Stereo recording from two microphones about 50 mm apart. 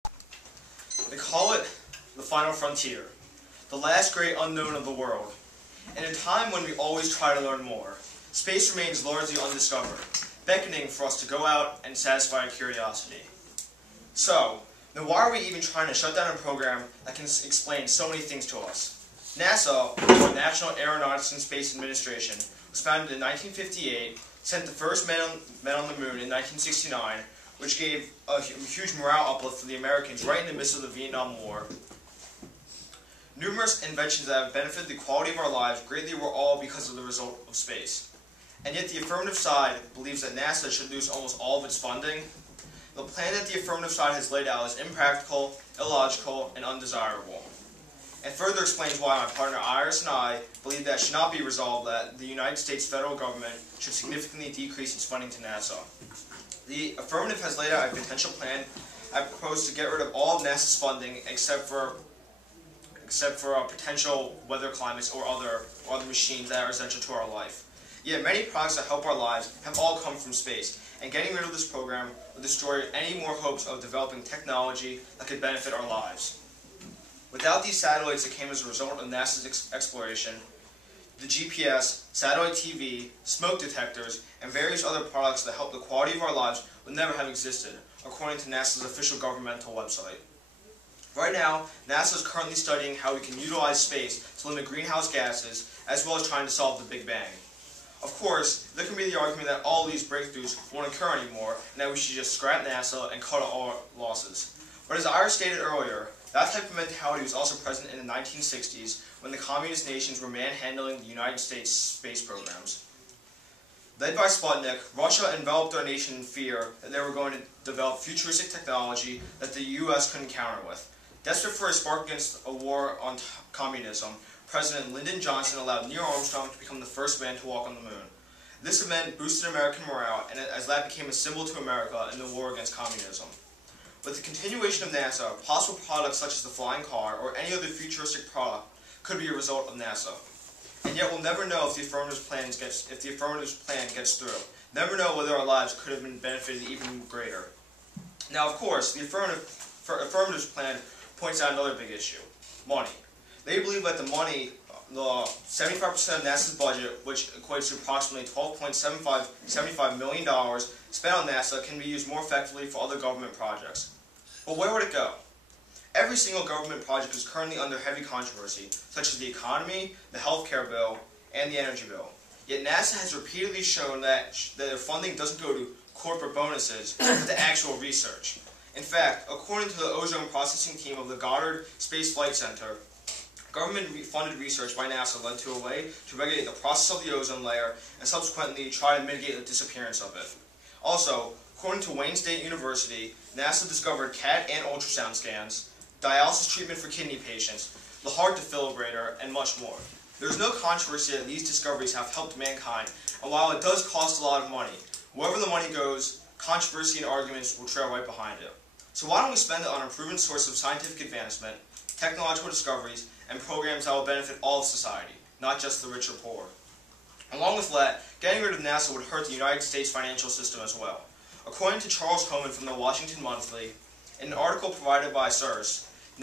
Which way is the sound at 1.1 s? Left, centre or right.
Centre.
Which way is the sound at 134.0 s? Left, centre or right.
Centre.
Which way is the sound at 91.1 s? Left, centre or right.
Centre.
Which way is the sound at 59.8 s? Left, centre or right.
Centre.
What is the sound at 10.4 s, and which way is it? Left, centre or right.
Speech, centre.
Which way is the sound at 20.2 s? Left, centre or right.
Centre.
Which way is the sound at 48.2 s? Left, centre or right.
Centre.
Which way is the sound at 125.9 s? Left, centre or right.
Centre.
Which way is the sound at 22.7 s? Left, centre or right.
Centre.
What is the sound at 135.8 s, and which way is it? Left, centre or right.
Speech, centre.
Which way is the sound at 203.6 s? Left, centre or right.
Centre.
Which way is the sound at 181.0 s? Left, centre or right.
Centre.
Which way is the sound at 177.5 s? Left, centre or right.
Centre.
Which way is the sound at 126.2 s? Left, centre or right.
Centre.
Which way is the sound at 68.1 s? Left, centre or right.
Centre.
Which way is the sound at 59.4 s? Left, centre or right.
Centre.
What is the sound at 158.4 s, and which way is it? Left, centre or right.
Speech, centre.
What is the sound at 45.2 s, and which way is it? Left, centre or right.
Speech, centre.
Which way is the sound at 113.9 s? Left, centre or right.
Centre.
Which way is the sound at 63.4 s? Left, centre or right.
Centre.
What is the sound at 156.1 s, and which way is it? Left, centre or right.
Speech, centre.